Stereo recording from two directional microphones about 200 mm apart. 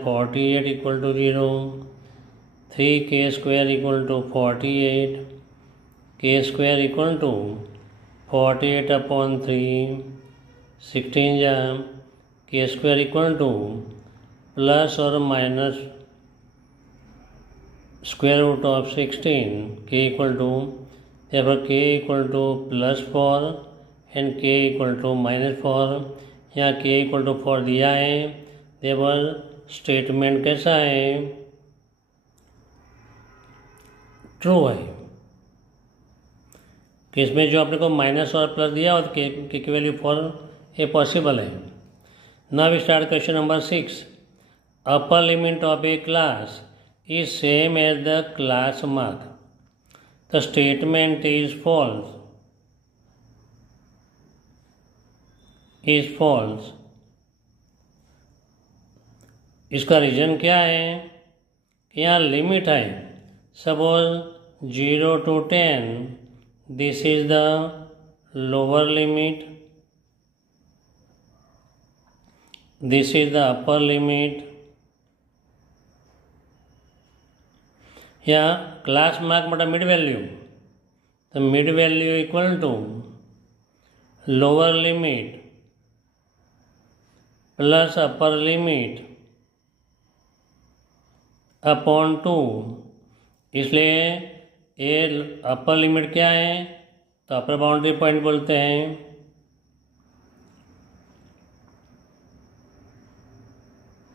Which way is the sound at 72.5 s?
25° right (ahead or behind).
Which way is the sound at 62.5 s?
25° right (ahead or behind).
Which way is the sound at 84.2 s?
25° right (ahead or behind).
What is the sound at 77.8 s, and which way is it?
A man's voice, 25° right (ahead or behind).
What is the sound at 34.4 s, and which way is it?
Speech, 30° right (ahead or behind).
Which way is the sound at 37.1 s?
30° right (ahead or behind).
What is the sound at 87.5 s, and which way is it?
Mantra, 25° right (ahead or behind).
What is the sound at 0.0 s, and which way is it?
A man's voice, 25° right (ahead or behind).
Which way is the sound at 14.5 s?
25° right (ahead or behind).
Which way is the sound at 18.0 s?
25° right (ahead or behind).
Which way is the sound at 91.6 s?
25° right (ahead or behind).